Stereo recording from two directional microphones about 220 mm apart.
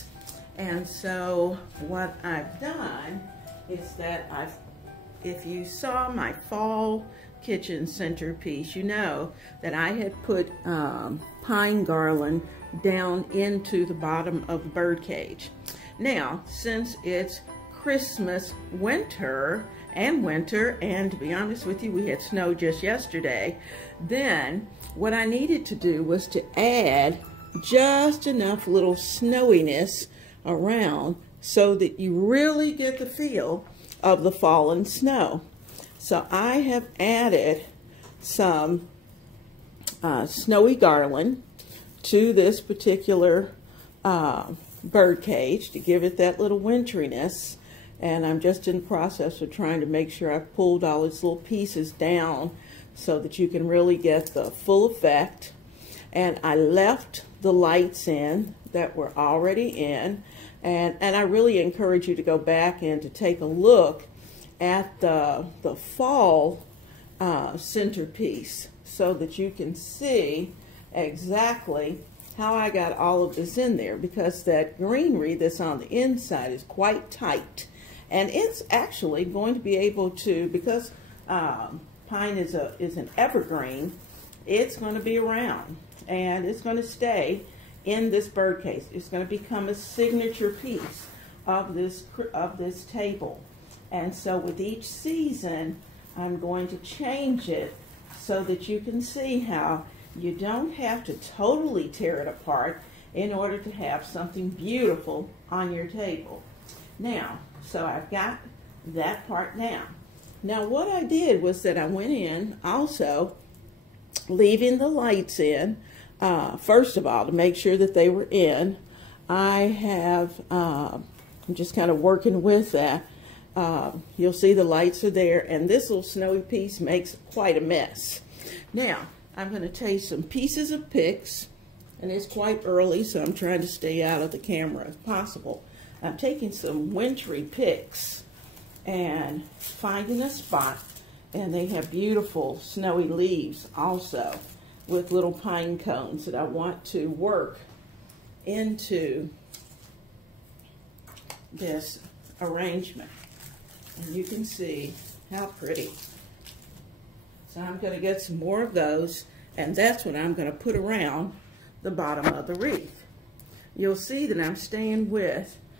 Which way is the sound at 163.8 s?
15° right (ahead or behind).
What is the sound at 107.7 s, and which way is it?
Speech, 25° left (ahead or behind).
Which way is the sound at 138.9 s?
30° right (ahead or behind).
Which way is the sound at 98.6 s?
30° left (ahead or behind).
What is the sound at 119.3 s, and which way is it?
Speech, 25° left (ahead or behind).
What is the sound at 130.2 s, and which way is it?
Speech, 35° right (ahead or behind).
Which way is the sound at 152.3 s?
35° right (ahead or behind).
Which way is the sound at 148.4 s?
45° right (ahead or behind).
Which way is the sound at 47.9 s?
35° left (ahead or behind).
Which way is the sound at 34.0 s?
30° left (ahead or behind).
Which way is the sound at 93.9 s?
30° left (ahead or behind).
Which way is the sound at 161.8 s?
15° right (ahead or behind).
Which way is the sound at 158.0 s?
45° right (ahead or behind).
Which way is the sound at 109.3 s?
20° left (ahead or behind).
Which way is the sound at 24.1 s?
5° right (ahead or behind).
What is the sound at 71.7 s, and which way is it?
A woman's voice, 40° left (ahead or behind).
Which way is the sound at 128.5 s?
35° left (ahead or behind).